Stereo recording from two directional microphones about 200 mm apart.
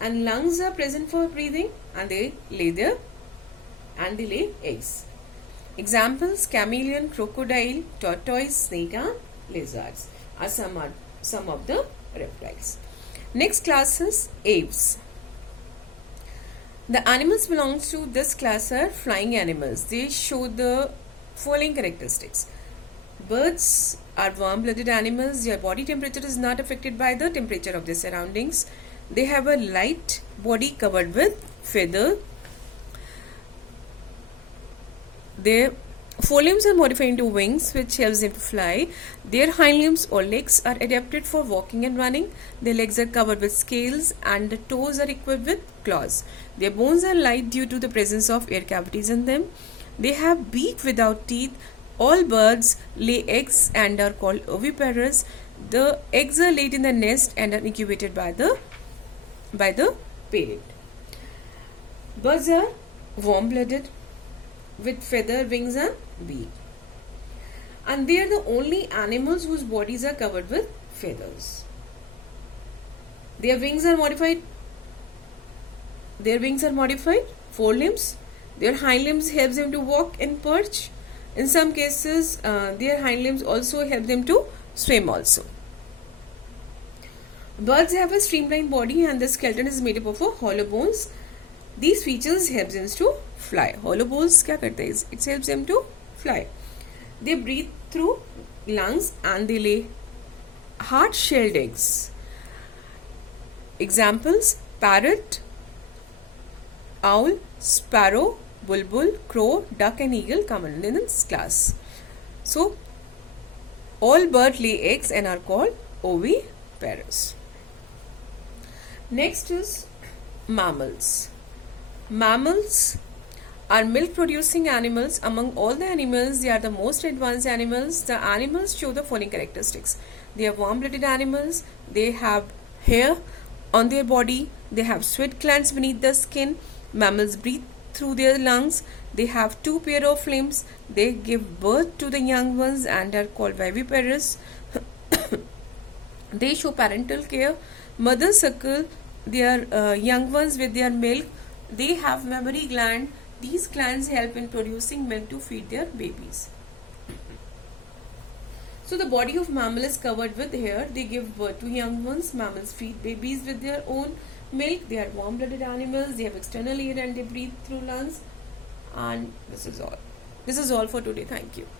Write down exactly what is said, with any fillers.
and lungs are present for breathing, and they lay their and they lay eggs. Examples: chameleon, crocodile, tortoise, snake and lizards are some, are some of the reptiles. Next class is aves. The animals belong to this class are flying animals. They show the following characteristics. Birds are warm-blooded animals. Their body temperature is not affected by the temperature of their surroundings. They have a light body covered with feather. Their forelimbs are modified into wings, which helps them to fly. Their hind limbs or legs are adapted for walking and running. Their legs are covered with scales and the toes are equipped with claws. Their bones are light due to the presence of air cavities in them. They have beak without teeth. All birds lay eggs and are called oviparous. The eggs are laid in the nest and are incubated by the by the parent. Birds are warm-blooded with feather, wings and beak. And they are the only animals whose bodies are covered with feathers. Their wings are modified. Their wings are modified. Forelimbs. Their hind limbs helps them to walk and perch. In some cases, uh, their hind limbs also help them to swim also. Birds have a streamlined body and the skeleton is made up of a hollow bones. These features help them to fly. Hollow bones क्या करते हैं? It helps them to fly. They breathe through lungs and they lay hard-shelled eggs. Examples: parrot, owl, sparrow, bulbul, crow, duck and eagle come in this class. So, all birds lay eggs and are called oviparous. Next is mammals. Mammals are milk-producing animals. Among all the animals, they are the most advanced animals. The animals show the following characteristics. They are warm-blooded animals. They have hair on their body. They have sweat glands beneath the skin. Mammals breathe through their lungs. They have two pair of limbs. They give birth to the young ones and are called viviparous. They show parental care. Mothers suckle their uh, young ones with their milk. They have mammary gland. These glands help in producing milk to feed their babies. So the body of mammal is covered with hair. They give birth to young ones. Mammals feed babies with their own milk. They are warm-blooded animals. They have external air and they breathe through lungs. And this is all. This is all for today. Thank you.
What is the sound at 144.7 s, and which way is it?
Cough, 50° left (ahead or behind).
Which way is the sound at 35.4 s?
55° left (ahead or behind).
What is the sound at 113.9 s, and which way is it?
A woman's voice, 55° left (ahead or behind).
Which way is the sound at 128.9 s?
55° left (ahead or behind).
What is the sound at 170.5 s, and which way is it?
A woman's voice, 50° left (ahead or behind).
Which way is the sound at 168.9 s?
50° left (ahead or behind).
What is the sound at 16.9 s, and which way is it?
A woman's voice, 55° left (ahead or behind).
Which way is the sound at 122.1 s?
55° left (ahead or behind).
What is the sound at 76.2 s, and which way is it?
A woman's voice, 55° left (ahead or behind).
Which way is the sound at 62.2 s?
50° left (ahead or behind).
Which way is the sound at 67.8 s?
50° left (ahead or behind).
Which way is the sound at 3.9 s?
50° left (ahead or behind).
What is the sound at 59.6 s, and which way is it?
A woman's voice, 55° left (ahead or behind).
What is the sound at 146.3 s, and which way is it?
A woman's voice, 50° left (ahead or behind).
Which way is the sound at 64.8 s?
55° left (ahead or behind).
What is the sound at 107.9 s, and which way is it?
A woman's voice, 55° left (ahead or behind).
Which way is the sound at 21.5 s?
55° left (ahead or behind).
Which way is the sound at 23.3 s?
55° left (ahead or behind).